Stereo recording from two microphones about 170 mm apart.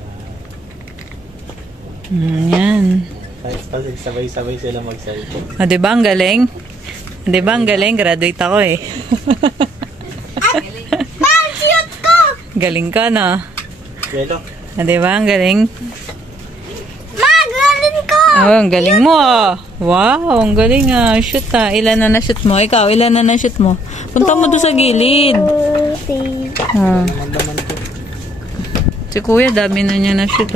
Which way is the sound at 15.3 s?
5° right (ahead or behind).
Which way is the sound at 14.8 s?
10° right (ahead or behind).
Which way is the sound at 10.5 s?
Centre (ahead or behind).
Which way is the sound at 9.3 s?
30° right (ahead or behind).